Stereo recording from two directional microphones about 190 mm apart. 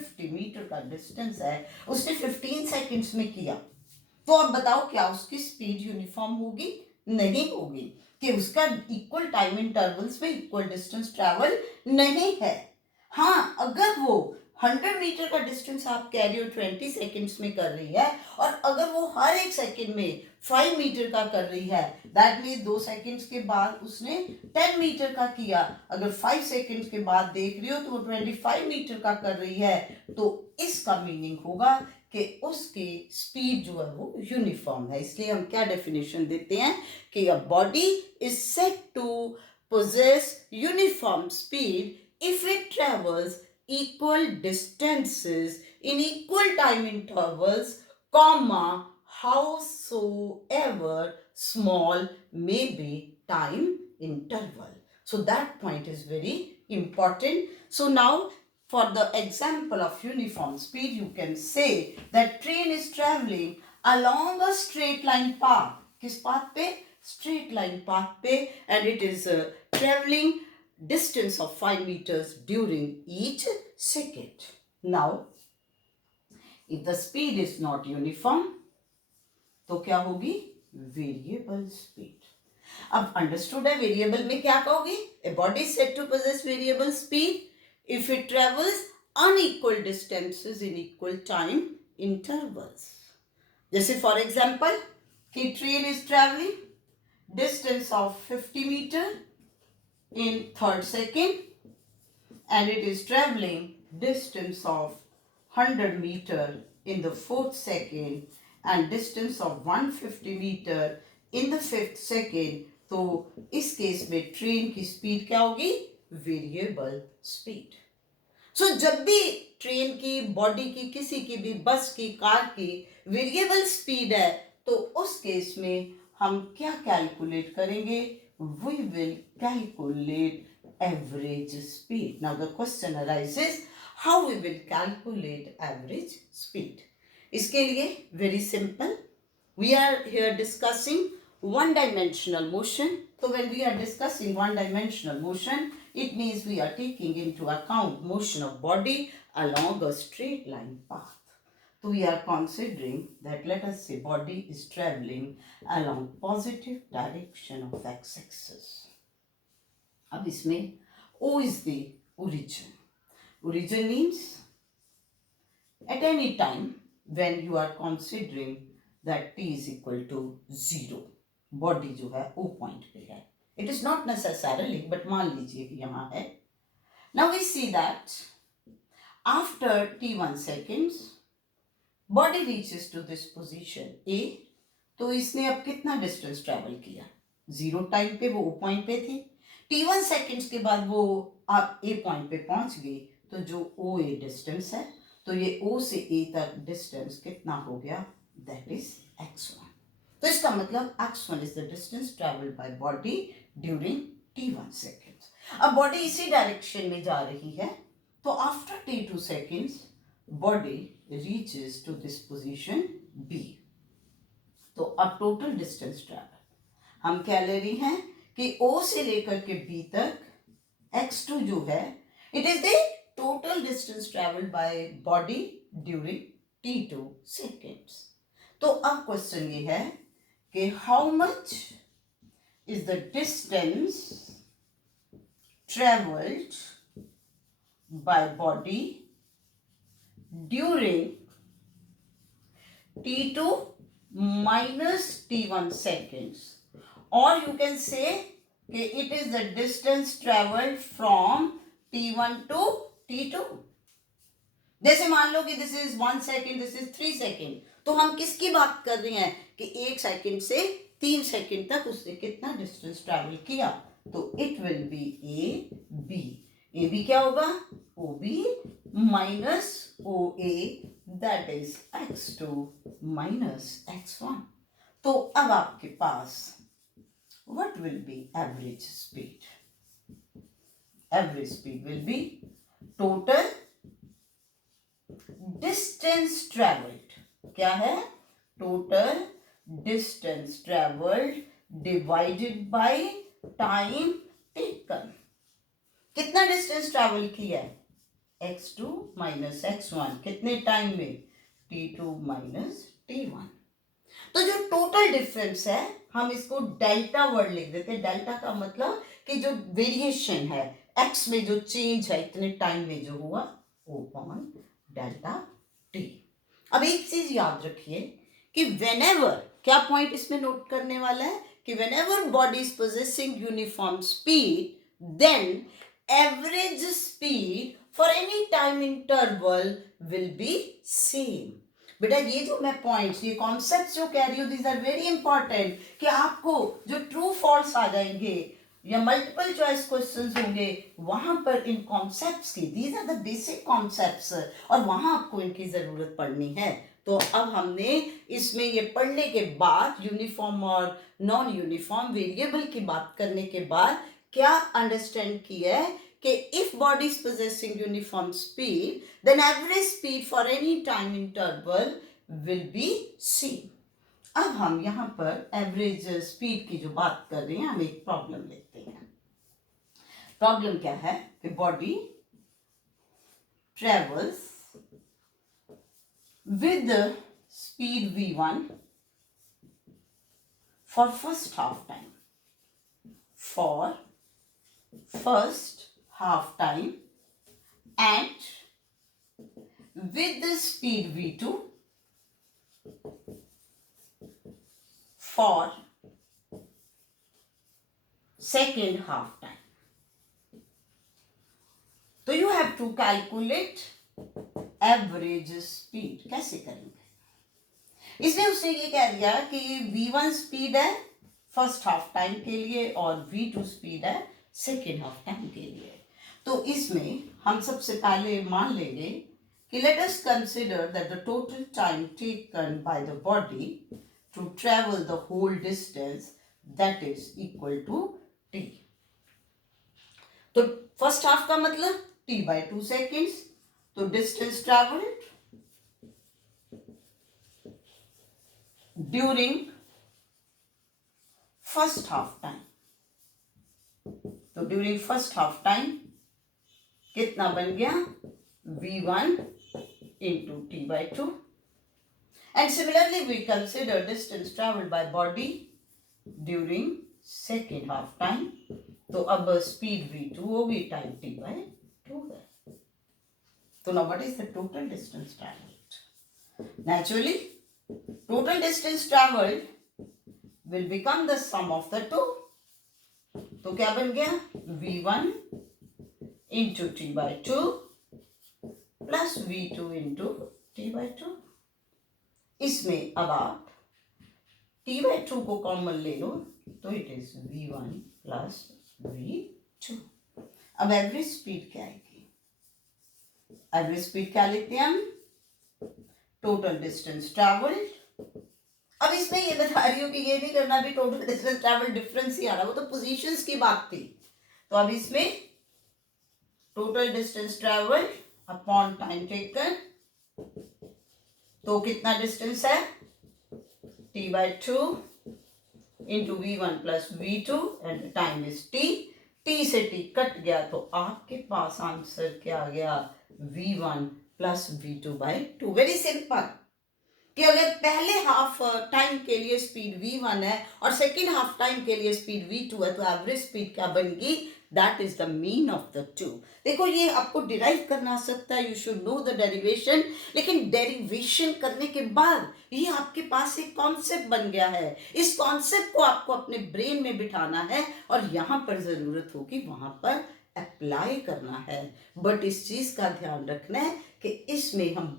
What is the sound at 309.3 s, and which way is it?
A woman's voice, 25° left (ahead or behind).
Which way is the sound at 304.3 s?
20° left (ahead or behind).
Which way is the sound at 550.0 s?
35° left (ahead or behind).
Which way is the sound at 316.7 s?
30° left (ahead or behind).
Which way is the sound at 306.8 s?
5° left (ahead or behind).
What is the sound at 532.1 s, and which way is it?
Speech, 25° left (ahead or behind).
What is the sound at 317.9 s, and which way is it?
A woman's voice, 30° left (ahead or behind).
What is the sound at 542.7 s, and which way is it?
Speech, 35° left (ahead or behind).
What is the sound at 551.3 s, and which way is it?
Speech, 35° left (ahead or behind).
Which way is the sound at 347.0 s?
40° left (ahead or behind).